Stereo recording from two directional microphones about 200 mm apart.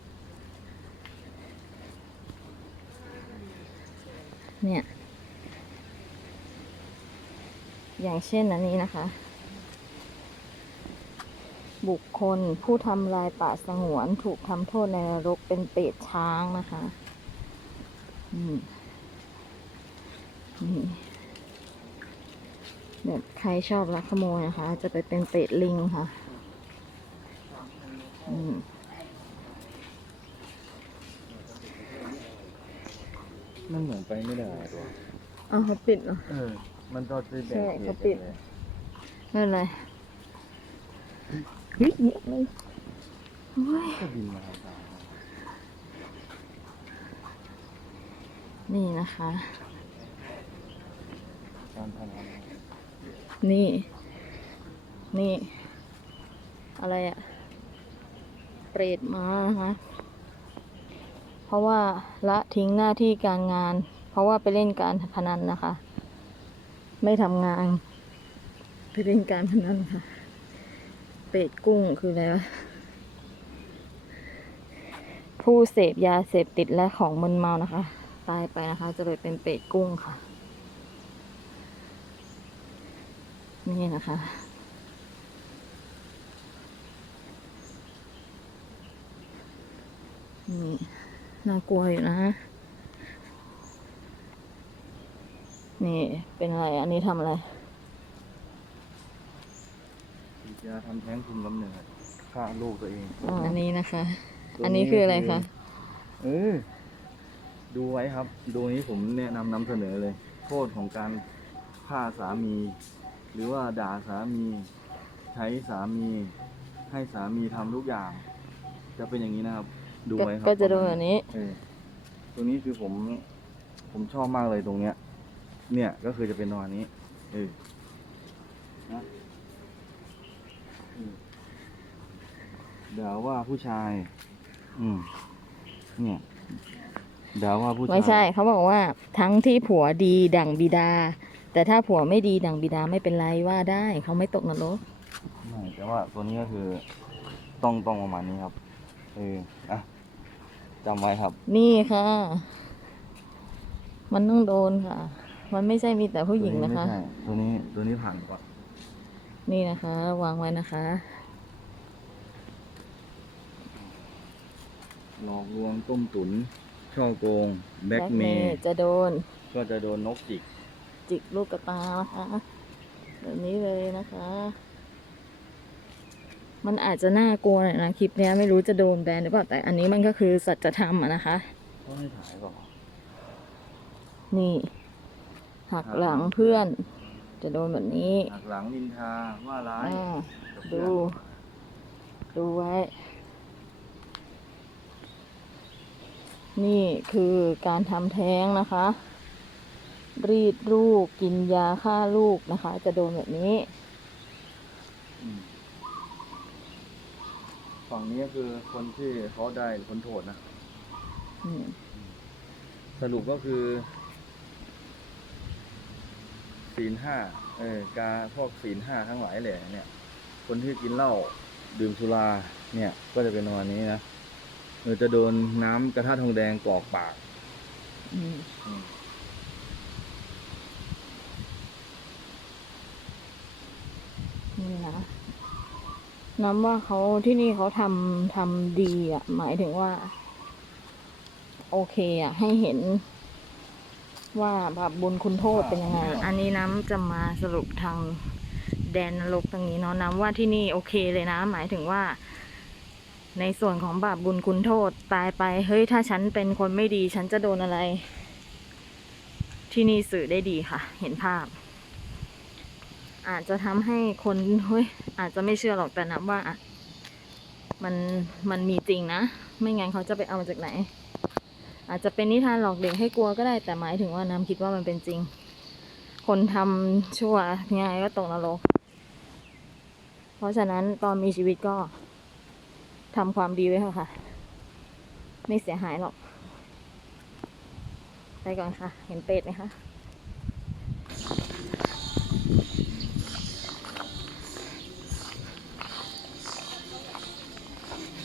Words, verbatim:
เนี่ยอย่างเช่นอันนี้นะคะบุคคลผู้ทำลายป่าสงวนถูกทำโทษในนรกเป็นเปรตช้างนะคะนี่นี่แบบใครชอบลักขโมยนะคะจะไปเป็นเปรตลิงค่ะอืมมันเหมือนไปไม่ได้ตัวอ้าวเขาปิดเหรอเออมันตอนไปแบ่งใช่เขาปิดนั่นเลยเฮ้ยเยอะเลยโอ้ยนี่นะคะนี่นี่อะไรอะเปรตมานะคะเพราะว่าละทิ้งหน้าที่การงานเพราะว่าไปเล่นการพนันนะคะไม่ทำงานไปเล่นการพนันค่ะเปรตกุ้งคืออะไรวะผู้เสพยาเสพติดและของมึนเมานะคะตายไปนะคะจะไปเป็นเปรตกุ้งค่ะนี่นะคะนี่น่ากลัวอยู่นะนี่เป็นอะไรอันนี้ทำอะไรจะทำแท้งคุมกำเนิดฆ่าลูกตัวเองอ๋ออันนี้นะคะอันนี้คืออะไรคะเออดูไว้ครับดูนี้ผมแนะนำนำเสนอเลยโทษของการฆ่าสามีหรือว่าด่าสามีใช้สามีให้สามีทำทุกอย่างจะเป็นอย่างนี้นะครับดูไว้ครับก็จะโดนแบบนี้เออตรงนี้คือผมผมชอบมากเลยตรงเนี้ยเนี่ยก็คือจะเป็นนอนนี้เออนะด่าว่าผู้ชายอืมเนี่ยด่าว่าผู้ชายไม่ใช่เขาบอกว่าทั้งที่ผัวดีดั่งบิดาแต่ถ้าผัวไม่ดีดั่งบิดาไม่เป็นไรว่าได้เขาไม่ตกนรกไม่แต่ว่าตัวนี้ก็คือต้องต้องประมาณนี้ครับเอออ่ะจำไว้ครับนี่ค่ะมันต้องโดนค่ะมันไม่ใช่มีแต่ผู้หญิงนะคะตัวนี้ตัวนี้ผ่านก่อนนี่นะคะวางไว้นะคะหลอกลวงต้มตุ๋นช่อโกงแบล็กเมย์จะโดนก็จะโดนนกจิกจิกลูกกระตานะคะแบบนี้เลยนะคะมันอาจจะน่ากลัวหน่อยนะคลิปนี้ไม่รู้จะโดนแบนหรือเปล่าแต่อันนี้มันก็คือสัจธรรมอะนะคะก็ไม่ถ่ายหรอกนี่หักหลังเพื่อนจะโดนแบบนี้หักหลังนินทาว่าร้ายดูดูไว้นี่คือการทำแท้งนะคะรีดลูกกินยาฆ่าลูกนะคะจะโดนแบบนี้ฝั่งนี้คือคนที่เขาได้พ้นโทษนะสรุปก็คือศีลห้าเออการพวกศีลห้าทั้งหลายแหละเนี่ยคนที่กินเหล้าดื่มสุราเนี่ยก็จะเป็นวันนี้นะเออจะโดนน้ำกระทะทองแดงกรอกปากนี่นะน้ำว่าเขาที่นี่เขาทำทำดีอ่ะหมายถึงว่าโอเคอ่ะให้เห็นว่าบาปบุญคุณโทษเป็นยังไงอันนี้น้ำจะมาสรุปทางแดนนรกตรงนี้เนาะน้ำว่าที่นี่โอเคเลยนะหมายถึงว่าในส่วนของบาปบุญคุณโทษตายไปเฮ้ยถ้าฉันเป็นคนไม่ดีฉันจะโดนอะไรที่นี่สื่อได้ดีค่ะเห็นภาพอาจจะทำให้คนเฮ้ยอาจจะไม่เชื่อหรอกแต่นับว่ามันมันมีจริงนะไม่งั้นเขาจะไปเอามาจากไหนอาจจะเป็นนิทานหลอกเด็กให้กลัวก็ได้แต่หมายถึงว่าน้ำคิดว่ามันเป็นจริงคนทำชั่วง่ายก็ตกนรกเพราะฉะนั้นตอนมีชีวิตก็ทำความดีไว้เถอะค่ะไม่เสียหายหรอกไปก่อนค่ะเห็นเป็ดไหมคะ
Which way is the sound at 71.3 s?
60° left (ahead or behind).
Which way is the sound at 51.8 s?
20° right (ahead or behind).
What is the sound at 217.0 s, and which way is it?
Speech, 55° left (ahead or behind).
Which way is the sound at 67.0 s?
15° left (ahead or behind).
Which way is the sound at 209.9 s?
35° left (ahead or behind).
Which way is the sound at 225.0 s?
75° left (ahead or behind).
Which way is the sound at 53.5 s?
65° left (ahead or behind).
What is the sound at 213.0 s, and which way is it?
Speech, 50° left (ahead or behind).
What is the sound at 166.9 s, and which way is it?
Speech, 70° left (ahead or behind).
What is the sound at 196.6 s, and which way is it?
Speech, 20° left (ahead or behind).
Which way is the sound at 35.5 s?
75° left (ahead or behind).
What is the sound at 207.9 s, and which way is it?
Speech, 30° left (ahead or behind).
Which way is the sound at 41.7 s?
45° left (ahead or behind).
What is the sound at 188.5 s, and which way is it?
Speech, centre (ahead or behind).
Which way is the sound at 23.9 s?
25° left (ahead or behind).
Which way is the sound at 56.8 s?
35° left (ahead or behind).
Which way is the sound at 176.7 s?
45° left (ahead or behind).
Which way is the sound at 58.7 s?
35° left (ahead or behind).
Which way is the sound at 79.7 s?
25° left (ahead or behind).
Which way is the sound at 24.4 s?
35° left (ahead or behind).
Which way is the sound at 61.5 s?
20° left (ahead or behind).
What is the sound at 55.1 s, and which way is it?
Speech, 30° left (ahead or behind).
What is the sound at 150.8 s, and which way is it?
Speech, 25° left (ahead or behind).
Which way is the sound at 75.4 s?
30° left (ahead or behind).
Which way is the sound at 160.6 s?
40° left (ahead or behind).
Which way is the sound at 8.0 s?
35° left (ahead or behind).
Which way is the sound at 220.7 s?
70° left (ahead or behind).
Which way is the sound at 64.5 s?
30° left (ahead or behind).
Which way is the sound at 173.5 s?
30° left (ahead or behind).